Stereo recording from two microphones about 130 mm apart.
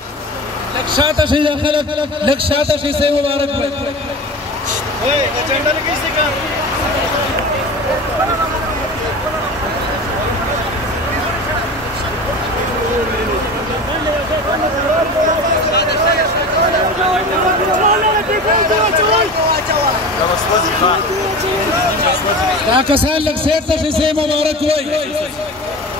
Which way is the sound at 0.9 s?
35° right (ahead or behind).